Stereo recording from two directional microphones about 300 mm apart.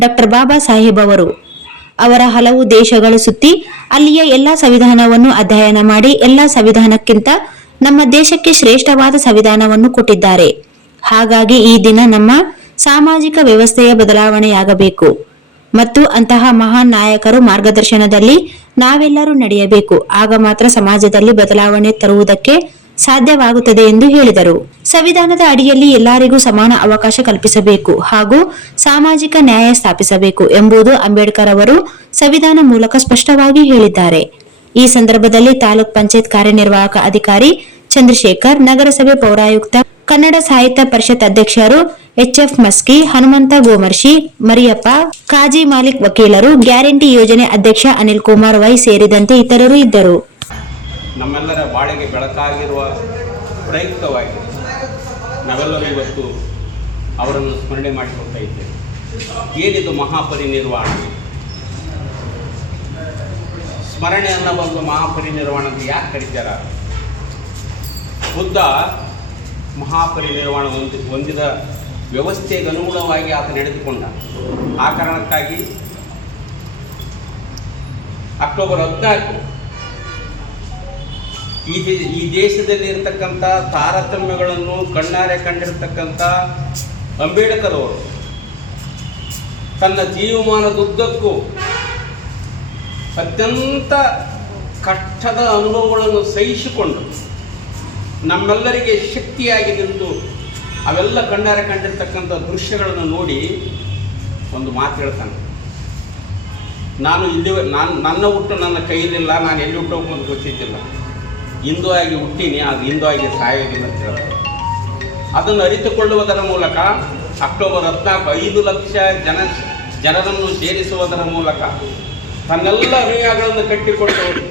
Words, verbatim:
Doctor Baba Saheb ಅವರು ಅವರ ಹಲವು ದೇಶಗಳು ಸುತ್ತಿ ಅಲ್ಲಿಯ ಎಲ್ಲಾ ಸಂವಿಧಾನವನ್ನು ಅಧ್ಯಯನ ಮಾಡಿ ಎಲ್ಲಾ ಸಂವಿಧಾನಕ್ಕಿಂತ ನಮ್ಮ ದೇಶಕ್ಕೆ ಶ್ರೇಷ್ಠವಾದ ಸಂವಿಧಾನವನ್ನು ಕೊಟ್ಟಿದ್ದಾರೆ. ಹಾಗಾಗಿ ಈ ದಿನ ನಮ್ಮ ಸಾಮಾಜಿಕ ವ್ಯವಸ್ಥೆಯ ಬದಲಾವಣೆಯಾಗಬೇಕು ಮತ್ತು ಅಂತಹ ಮಹಾನ್ ನಾಯಕರು ಮಾರ್ಗದರ್ಶನದಲ್ಲಿ ನಾವೆಲ್ಲರೂ ನಡೆಯಬೇಕು. ಆಗ ಮಾತ್ರ ಸಮಾಜದಲ್ಲಿ ಬದಲಾವಣೆ ತರುವುದಕ್ಕೆ ಸಾಧ್ಯವಾಗುತ್ತದೆ ಎಂದು ಹೇಳಿದರು. ಸಂವಿಧಾನದ ಅಡಿಯಲ್ಲಿ ಎಲ್ಲರಿಗೂ ಸಮಾನ ಅವಕಾಶ ಕಲ್ಪಿಸಬೇಕು ಹಾಗೂ ಸಾಮಾಜಿಕ ನ್ಯಾಯ ಸ್ಥಾಪಿಸಬೇಕು ಎಂಬುದು ಅಂಬೇಡ್ಕರ್ ಅವರು ಸಂವಿಧಾನ ಮೂಲಕ ಸ್ಪಷ್ಟವಾಗಿ ಹೇಳಿದ್ದಾರೆ. ಈ ಸಂದರ್ಭದಲ್ಲಿ ತಾಲೂಕ್ ಪಂಚಾಯತ್ ಕಾರ್ಯನಿರ್ವಾಹಕ ಅಧಿಕಾರಿ ಚಂದ್ರಶೇಖರ್, ನಗರಸಭೆ ಪೌರಾಯುಕ್ತ, ಕನ್ನಡ ಸಾಹಿತ್ಯ ಪರಿಷತ್ ಅಧ್ಯಕ್ಷರು ಎಚ್ ಎಫ್ ಮಸ್ಕಿ, ಹನುಮಂತ ಗೋಮರ್ಶಿ, ಮರಿಯಪ್ಪ, ಕಾಜಿ ಮಾಲಿಕ್ ವಕೀಲರು, ಗ್ಯಾರಂಟಿ ಯೋಜನೆ ಅಧ್ಯಕ್ಷ ಅನಿಲ್ ಕುಮಾರ್ ವೈ ಸೇರಿದಂತೆ ಇತರರು ಇದ್ದರು. ನಮ್ಮೆಲ್ಲರ ಬಾಳಿಗೆ ಬೆಳಕಾಗಿರುವ ಪ್ರಯುಕ್ತವಾಗಿ ನಾವೆಲ್ಲರೂ ಇವತ್ತು ಅವರನ್ನು ಸ್ಮರಣೆ ಮಾಡಿಕೊಳ್ತಾ ಇದ್ದೇವೆ. ಏನಿದು ಮಹಾಪರಿನಿರ್ವಾಣ? ಸ್ಮರಣೆಯನ್ನು ಬಂದು ಮಹಾಪರಿನಿರ್ವಾಣ ಅಂತ ಯಾಕೆ ಕರೀತಾರ? ಬುದ್ಧ ಮಹಾಪರಿನಿರ್ವಾಣ ಹೊಂದಿ ಹೊಂದಿದ ವ್ಯವಸ್ಥೆಗೆ ಅನುಗುಣವಾಗಿ ಆತ ನಡೆದುಕೊಂಡ. ಆ ಕಾರಣಕ್ಕಾಗಿ ಅಕ್ಟೋಬರ್ ಹದಿನಾಲ್ಕು ಈ ಈ ದೇಶದಲ್ಲಿ ಇರತಕ್ಕಂಥ ತಾರತಮ್ಯಗಳನ್ನು ಕಣ್ಣಾರೆ ಕಂಡಿರ್ತಕ್ಕಂಥ ಅಂಬೇಡ್ಕರ್ ಅವರು ತನ್ನ ಜೀವಮಾನದುದ್ದಕ್ಕೂ ಅತ್ಯಂತ ಕಷ್ಟದ ಅನುಭವಗಳನ್ನು ಸಹಿಸಿಕೊಂಡು ನಮ್ಮೆಲ್ಲರಿಗೆ ಶಕ್ತಿಯಾಗಿ ನಿಂತು ಅವೆಲ್ಲ ಕಣ್ಣಾರೆ ಕಂಡಿರ್ತಕ್ಕಂಥ ದೃಶ್ಯಗಳನ್ನು ನೋಡಿ ಒಂದು ಮಾತು ಹೇಳ್ತಾನೆ. ನಾನು ಇಲ್ಲಿ ನಾನು ನನ್ನ ಹುಟ್ಟು ನನ್ನ ಕೈಲಿಲ್ಲ, ನಾನು ಎಲ್ಲಿ ಹುಟ್ಟೋಕೆ ಅಂತ ಗೊತ್ತಿದ್ದಿಲ್ಲ, ಹಿಂದೂ ಆಗಿ ಹುಟ್ಟೀನಿ, ಅದು ಹಿಂದೂ ಆಗಿ ಸಾಯೋದಿಲ್ಲ ಅಂತ ಹೇಳ್ತಾರೆ. ಅದನ್ನು ಅರಿತುಕೊಳ್ಳುವುದರ ಮೂಲಕ ಅಕ್ಟೋಬರ್ ಹದಿನಾಲ್ಕು ಐದು ಲಕ್ಷ ಜನ ಜನರನ್ನು ಸೇರಿಸುವುದರ ಮೂಲಕ ತನ್ನೆಲ್ಲ ಅನುಯಾಯಿಗಳನ್ನು ಕಟ್ಟಿಕೊಂಡು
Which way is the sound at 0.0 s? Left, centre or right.
Right.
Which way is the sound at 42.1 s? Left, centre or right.
Right.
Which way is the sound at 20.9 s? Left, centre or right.
Right.